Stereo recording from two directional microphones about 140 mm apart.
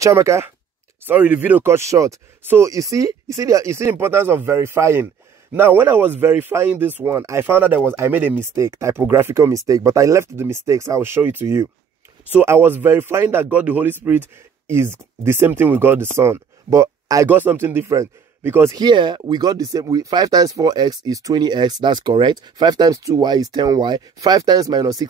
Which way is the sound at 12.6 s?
15° right (ahead or behind).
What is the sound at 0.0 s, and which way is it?
Speech, 20° right (ahead or behind).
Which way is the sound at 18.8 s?
35° right (ahead or behind).